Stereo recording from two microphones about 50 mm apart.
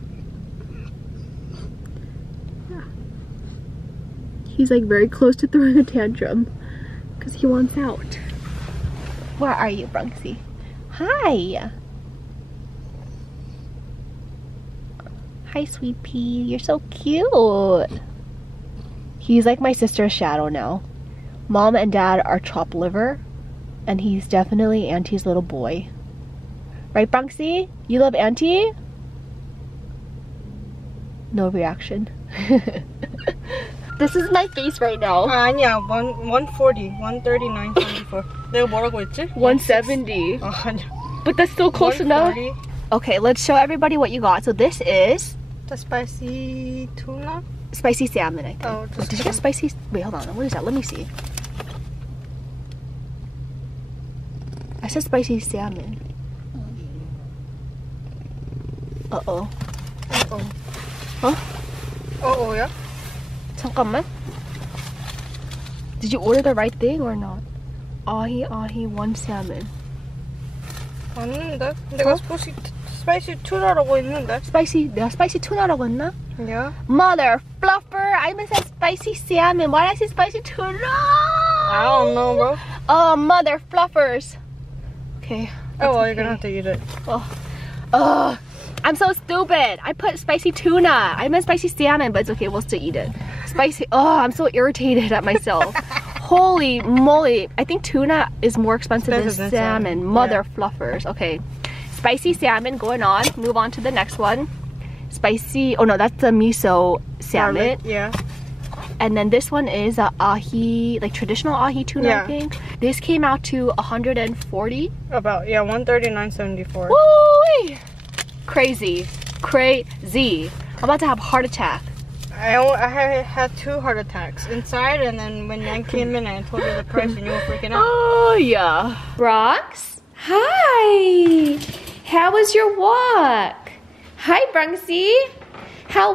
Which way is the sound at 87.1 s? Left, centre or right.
Centre.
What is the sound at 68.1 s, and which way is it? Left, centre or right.
Speech, centre.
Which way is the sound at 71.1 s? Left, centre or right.
Centre.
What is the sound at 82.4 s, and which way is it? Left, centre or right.
Speech, centre.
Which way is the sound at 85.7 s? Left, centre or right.
Right.